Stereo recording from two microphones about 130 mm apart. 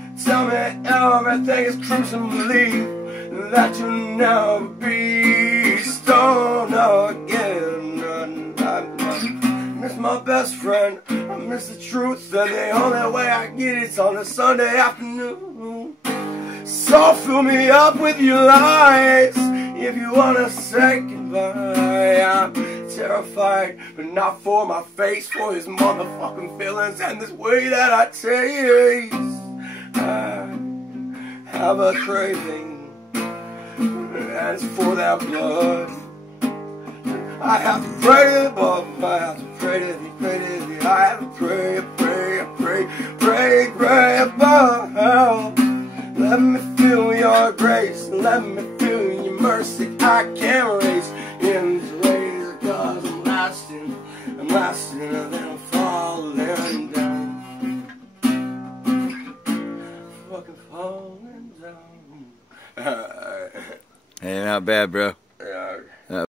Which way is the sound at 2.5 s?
10° right (ahead or behind).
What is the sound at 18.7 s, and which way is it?
Music, 10° right (ahead or behind).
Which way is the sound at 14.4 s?
20° right (ahead or behind).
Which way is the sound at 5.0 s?
10° right (ahead or behind).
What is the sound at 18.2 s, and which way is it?
Music, 5° left (ahead or behind).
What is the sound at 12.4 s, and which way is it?
Music, centre (ahead or behind).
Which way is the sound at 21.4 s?
5° right (ahead or behind).